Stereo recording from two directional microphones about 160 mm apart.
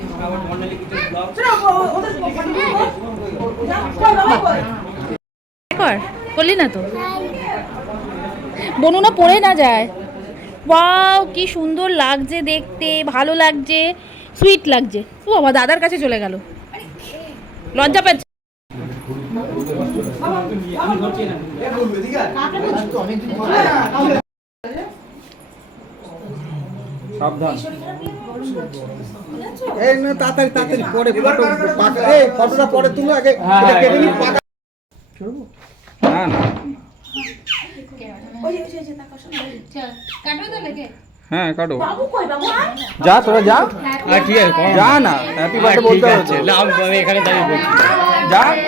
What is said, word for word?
করলি না তো বনু না পড়ে না যায়। ওয়াও কি সুন্দর লাগছে দেখতে, ভালো লাগছে, সুইট লাগছে। ও বাবা দাদার কাছে চলে গেল, লজ্জা পাচ্ছে। সাবধান এই না তাড়াতাড়ি তাড়াতাড়ি পরে ফটো পাকা এই ফটোটা পরে তুলো আগে এটা কেটে নি পাকা করব না না ওই ওই যে তাকা শোনা চল কাটো তো লাগে হ্যাঁ কাটো বাবু কই বাবু যা তোরা যা আর ঠিক আছে যা না হ্যাপি বার্থডে বলতে হচ্ছে না আমি এখানে দাঁড়িয়ে বলছি যা।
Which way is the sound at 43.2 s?
25° left (ahead or behind).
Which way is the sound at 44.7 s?
20° left (ahead or behind).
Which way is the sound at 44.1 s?
70° left (ahead or behind).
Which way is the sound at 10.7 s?
5° left (ahead or behind).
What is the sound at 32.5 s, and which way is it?
Speech, 45° right (ahead or behind).